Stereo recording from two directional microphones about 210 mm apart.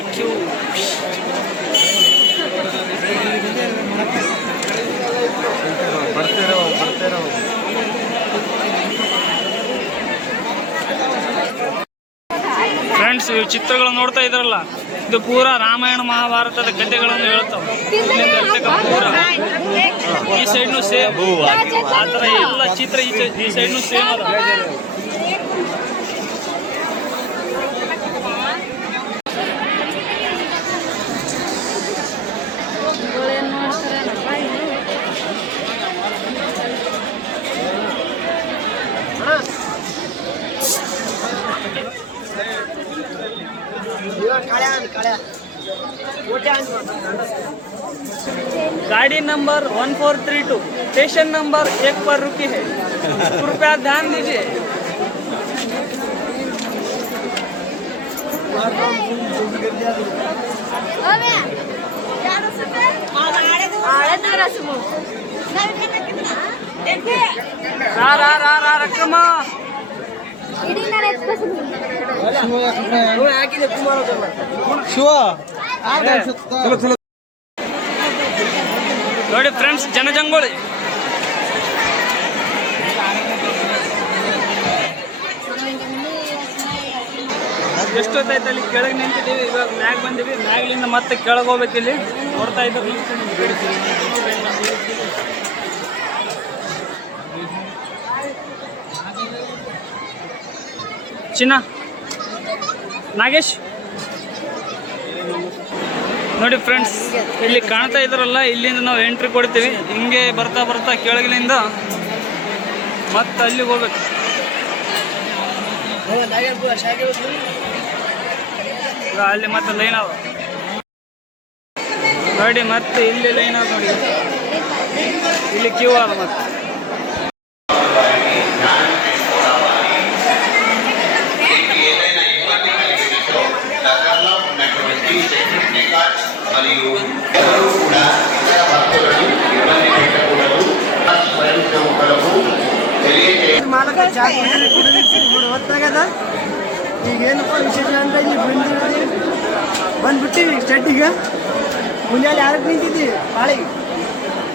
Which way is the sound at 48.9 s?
5° left (ahead or behind).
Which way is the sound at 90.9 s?
Centre (ahead or behind).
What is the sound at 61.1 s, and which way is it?
Speech, 20° left (ahead or behind).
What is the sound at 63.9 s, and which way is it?
Speech, 10° right (ahead or behind).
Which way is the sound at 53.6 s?
Centre (ahead or behind).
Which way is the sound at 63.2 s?
30° right (ahead or behind).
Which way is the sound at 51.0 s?
5° left (ahead or behind).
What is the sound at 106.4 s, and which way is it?
A man's voice, centre (ahead or behind).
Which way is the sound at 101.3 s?
5° right (ahead or behind).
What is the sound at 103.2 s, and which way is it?
Speech, 10° right (ahead or behind).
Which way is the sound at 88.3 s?
5° left (ahead or behind).